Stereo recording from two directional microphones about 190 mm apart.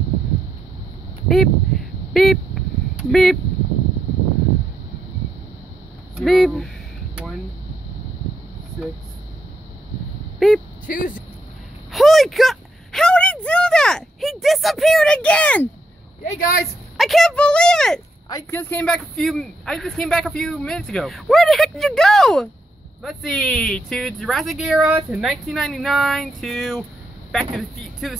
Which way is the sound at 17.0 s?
Centre (ahead or behind).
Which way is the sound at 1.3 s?
Centre (ahead or behind).